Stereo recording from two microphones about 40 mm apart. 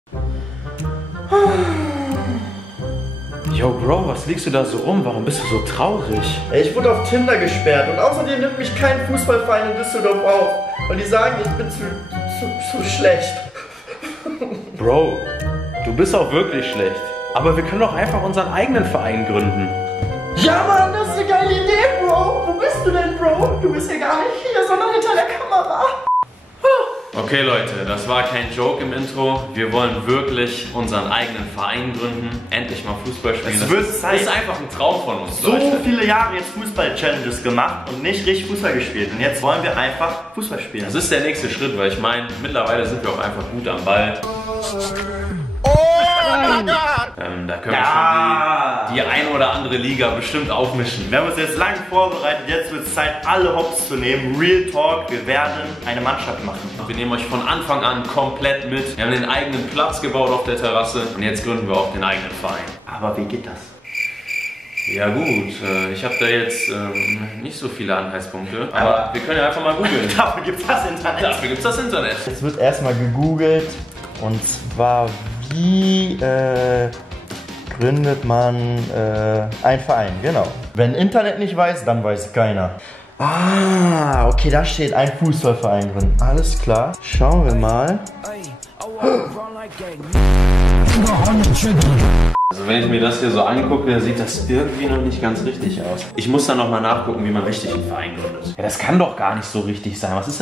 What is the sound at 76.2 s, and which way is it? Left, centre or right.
Speech, centre.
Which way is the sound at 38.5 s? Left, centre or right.
Centre.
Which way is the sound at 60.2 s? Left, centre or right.
Centre.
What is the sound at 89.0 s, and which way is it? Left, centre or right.
Speech, left.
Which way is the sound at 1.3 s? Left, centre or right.
Centre.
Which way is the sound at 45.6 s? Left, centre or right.
Centre.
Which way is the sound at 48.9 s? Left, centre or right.
Centre.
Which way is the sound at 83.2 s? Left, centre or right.
Left.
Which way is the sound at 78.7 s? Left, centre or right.
Centre.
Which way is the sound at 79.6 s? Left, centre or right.
Centre.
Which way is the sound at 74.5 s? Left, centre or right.
Left.